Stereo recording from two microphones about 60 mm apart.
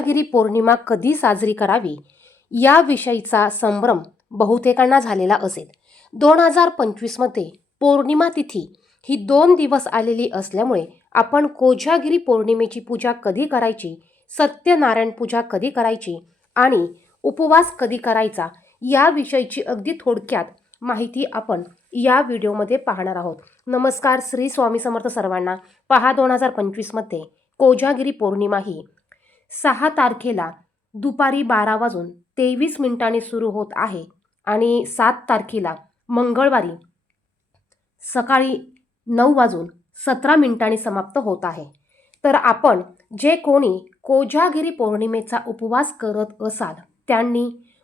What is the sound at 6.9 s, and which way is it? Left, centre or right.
A woman's voice, centre.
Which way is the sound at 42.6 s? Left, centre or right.
Left.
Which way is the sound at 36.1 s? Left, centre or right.
Left.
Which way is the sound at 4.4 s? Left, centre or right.
Left.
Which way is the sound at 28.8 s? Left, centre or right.
Left.